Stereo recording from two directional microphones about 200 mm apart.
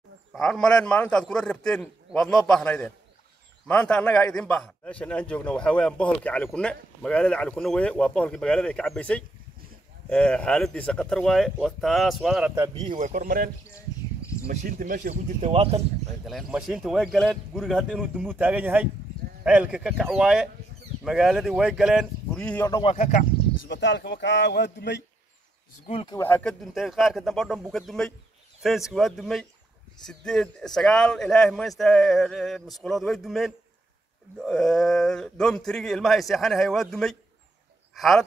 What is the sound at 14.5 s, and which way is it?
Speech, 40° right (ahead or behind).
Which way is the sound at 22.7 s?
25° left (ahead or behind).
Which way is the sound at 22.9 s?
40° left (ahead or behind).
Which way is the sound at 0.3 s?
5° left (ahead or behind).